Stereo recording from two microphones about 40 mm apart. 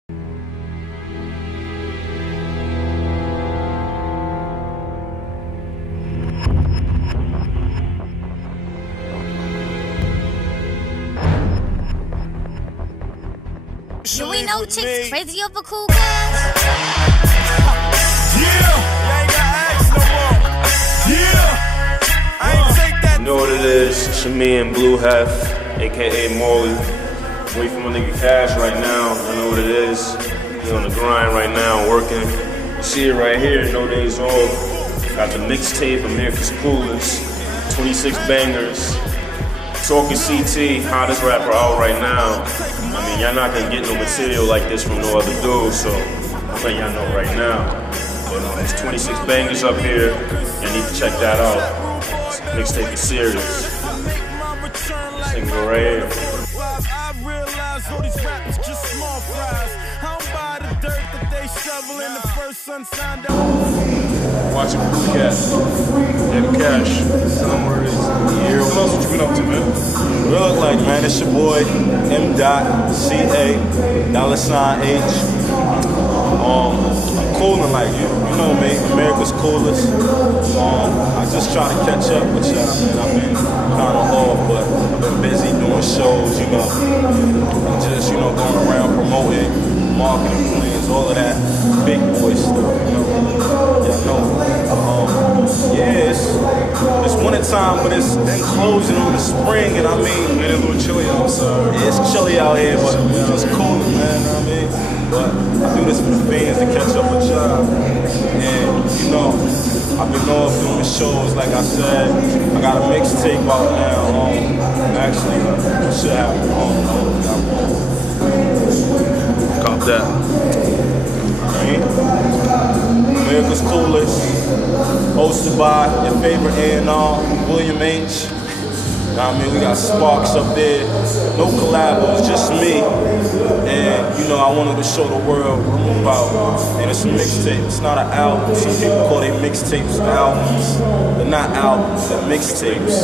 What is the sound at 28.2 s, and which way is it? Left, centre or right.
Speech, centre.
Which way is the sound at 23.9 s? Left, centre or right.
Centre.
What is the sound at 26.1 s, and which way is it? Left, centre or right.
Speech, centre.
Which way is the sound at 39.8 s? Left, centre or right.
Centre.